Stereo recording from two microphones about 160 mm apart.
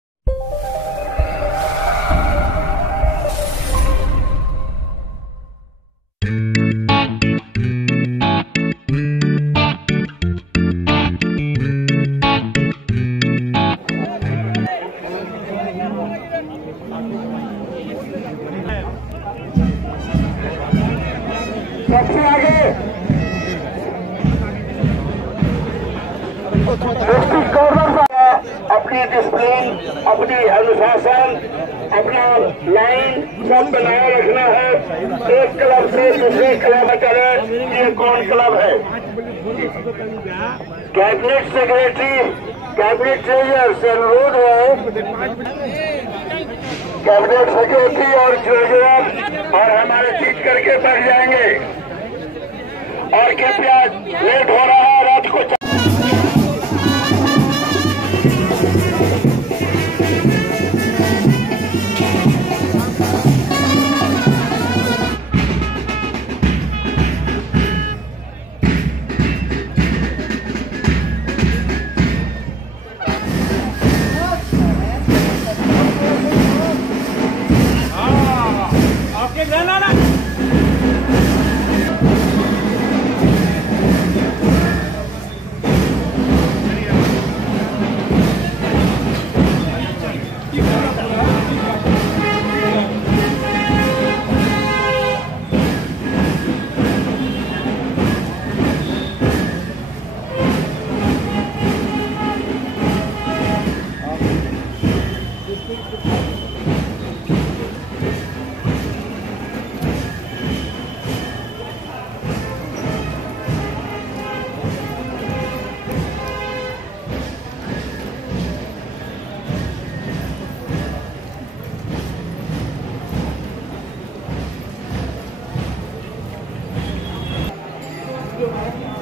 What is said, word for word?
सबसे आगे district governor अपनी डिसिप्लिन, अपनी अनुशासन, अपना लाइन सब बनाए रखना है। एक क्लब से दूसरे क्लब में चले, ये कौन क्लब है? कैबिनेट सेक्रेटरी, कैबिनेट ट्रेजर से अनुरोध है, कैबिनेट सेक्रेटरी और ट्रेजरर और हमारे सीट करके बैठ जाएंगे। और कृपया लेट हो रहा है, रात को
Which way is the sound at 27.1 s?
10° right (ahead or behind).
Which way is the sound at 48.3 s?
50° left (ahead or behind).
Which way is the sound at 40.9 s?
15° right (ahead or behind).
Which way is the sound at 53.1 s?
65° left (ahead or behind).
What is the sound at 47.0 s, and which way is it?
A man's voice, 20° left (ahead or behind).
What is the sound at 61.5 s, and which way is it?
Music, 55° left (ahead or behind).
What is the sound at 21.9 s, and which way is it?
A man's voice, 70° left (ahead or behind).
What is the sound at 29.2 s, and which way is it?
A man's voice, 40° right (ahead or behind).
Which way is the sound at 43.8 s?
30° left (ahead or behind).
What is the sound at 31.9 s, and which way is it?
A man's voice, 65° right (ahead or behind).